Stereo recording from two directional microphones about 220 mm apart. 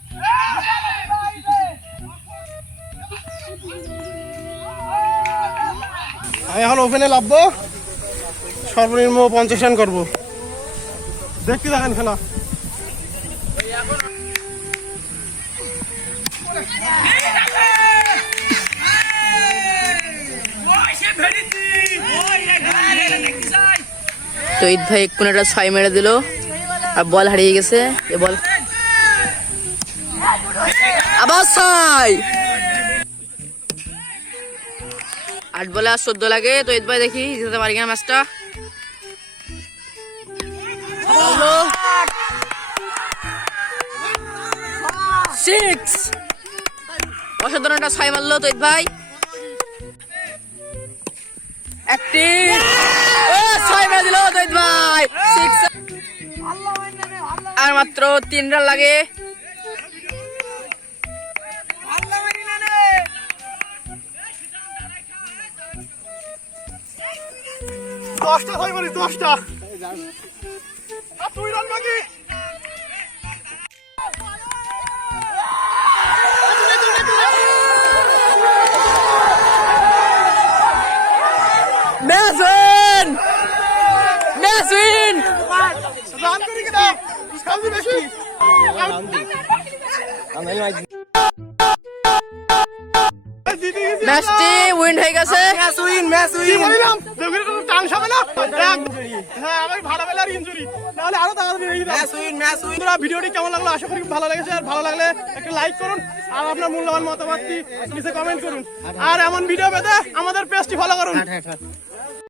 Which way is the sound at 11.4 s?
5° left (ahead or behind).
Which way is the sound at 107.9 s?
5° left (ahead or behind).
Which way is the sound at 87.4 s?
Centre (ahead or behind).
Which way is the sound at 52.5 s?
10° right (ahead or behind).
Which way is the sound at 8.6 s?
Centre (ahead or behind).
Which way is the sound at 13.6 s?
50° left (ahead or behind).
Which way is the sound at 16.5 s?
45° left (ahead or behind).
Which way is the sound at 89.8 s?
45° right (ahead or behind).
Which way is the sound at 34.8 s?
35° left (ahead or behind).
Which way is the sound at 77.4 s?
40° right (ahead or behind).